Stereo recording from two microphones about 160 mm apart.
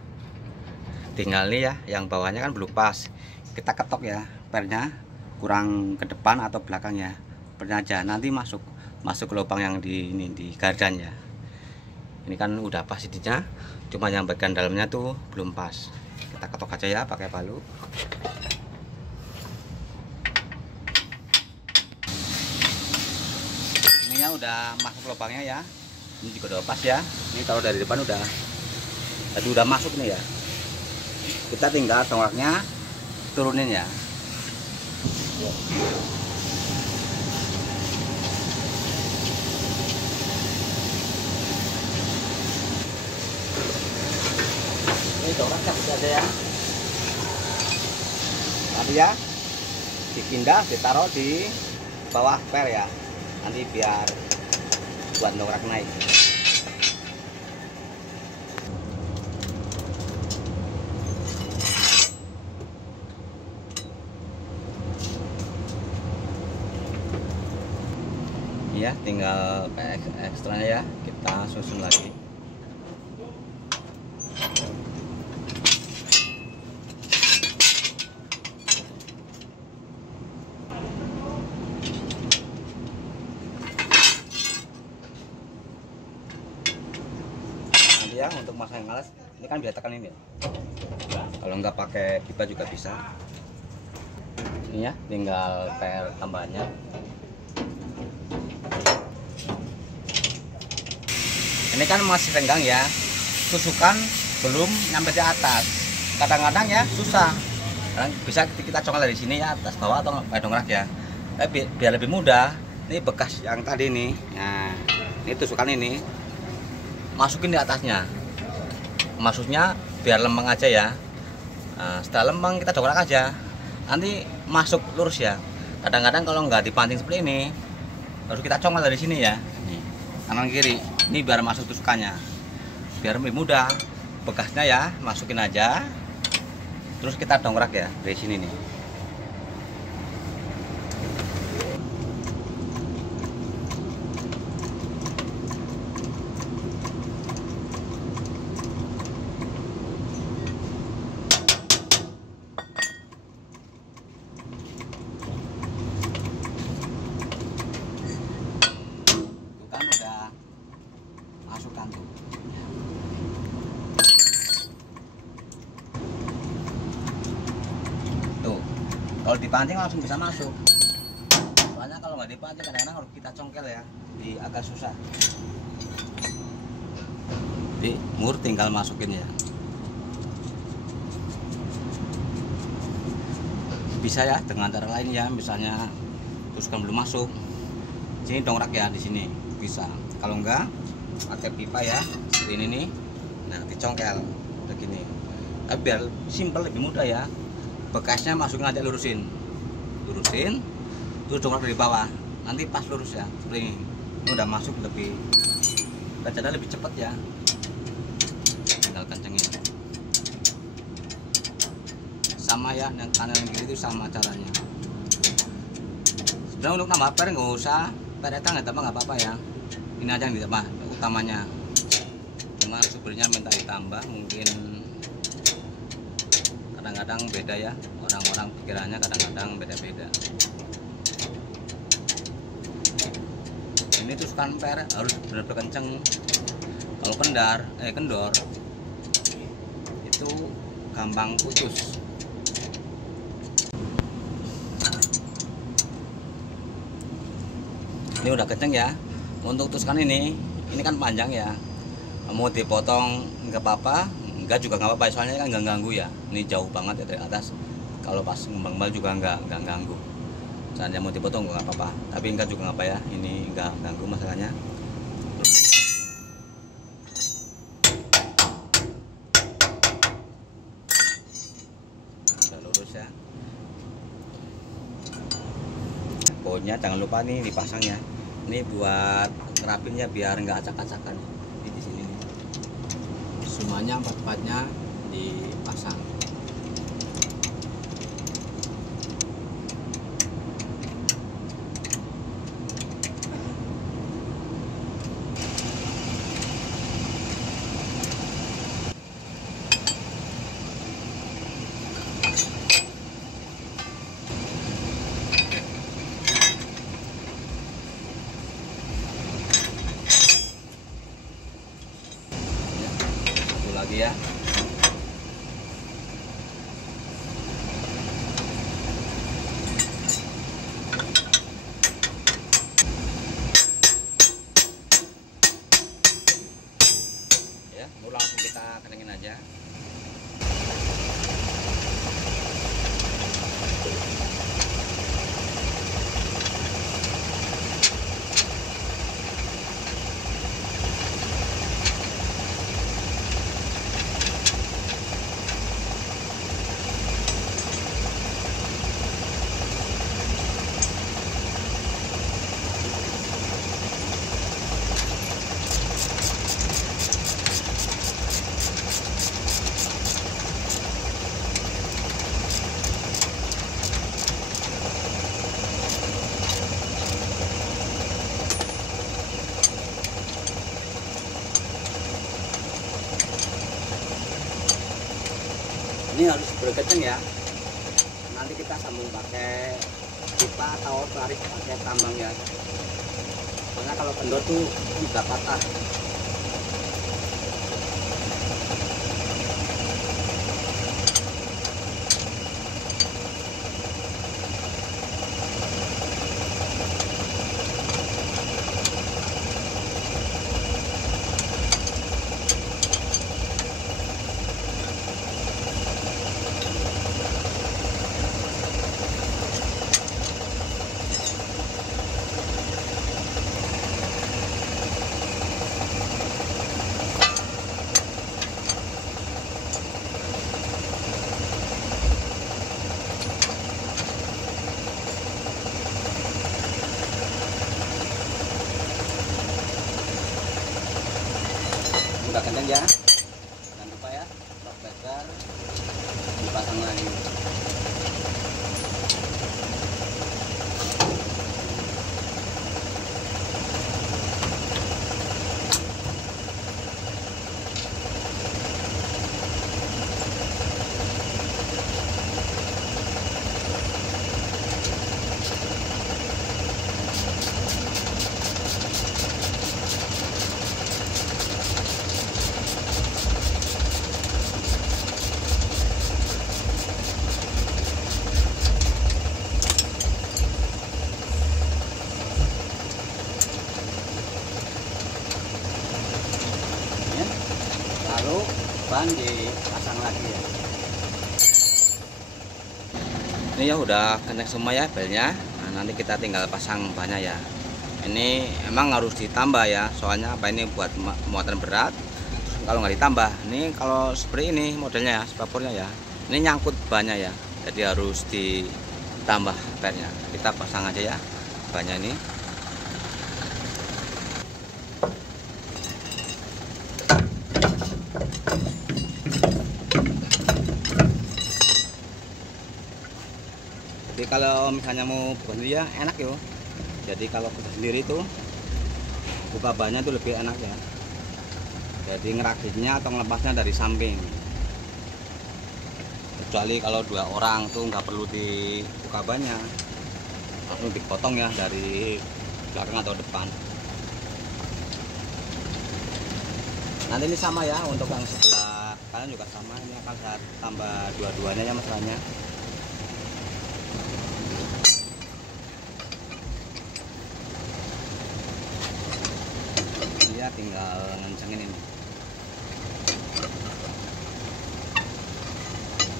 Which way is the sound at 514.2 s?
60° right (ahead or behind).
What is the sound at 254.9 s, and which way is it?
Speech, 70° left (ahead or behind).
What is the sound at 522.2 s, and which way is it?
Speech, 55° right (ahead or behind).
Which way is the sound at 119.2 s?
5° left (ahead or behind).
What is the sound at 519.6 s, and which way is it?
Speech, 50° right (ahead or behind).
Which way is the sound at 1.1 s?
Centre (ahead or behind).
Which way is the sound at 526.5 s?
45° right (ahead or behind).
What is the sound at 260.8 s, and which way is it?
Speech, 75° left (ahead or behind).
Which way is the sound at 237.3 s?
90° left.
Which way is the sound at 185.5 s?
50° left (ahead or behind).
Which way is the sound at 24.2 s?
5° left (ahead or behind).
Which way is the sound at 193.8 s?
70° left (ahead or behind).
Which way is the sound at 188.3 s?
55° left (ahead or behind).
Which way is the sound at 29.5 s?
10° left (ahead or behind).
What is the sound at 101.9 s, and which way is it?
A man's voice, centre (ahead or behind).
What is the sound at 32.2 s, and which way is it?
Speech, 5° left (ahead or behind).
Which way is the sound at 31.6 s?
25° left (ahead or behind).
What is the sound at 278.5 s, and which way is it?
Speech, 75° left (ahead or behind).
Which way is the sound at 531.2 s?
55° right (ahead or behind).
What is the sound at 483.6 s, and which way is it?
Speech, 5° left (ahead or behind).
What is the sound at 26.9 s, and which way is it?
Speech, 5° right (ahead or behind).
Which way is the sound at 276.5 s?
60° left (ahead or behind).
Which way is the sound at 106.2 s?
Centre (ahead or behind).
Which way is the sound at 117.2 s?
5° left (ahead or behind).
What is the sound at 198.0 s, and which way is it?
Speech, 65° left (ahead or behind).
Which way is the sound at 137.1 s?
5° right (ahead or behind).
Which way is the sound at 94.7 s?
40° left (ahead or behind).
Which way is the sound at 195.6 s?
80° left.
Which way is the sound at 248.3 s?
70° left (ahead or behind).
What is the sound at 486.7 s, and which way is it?
A man's voice, 5° left (ahead or behind).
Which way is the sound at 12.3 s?
Centre (ahead or behind).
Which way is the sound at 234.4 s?
90° left.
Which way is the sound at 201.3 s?
65° left (ahead or behind).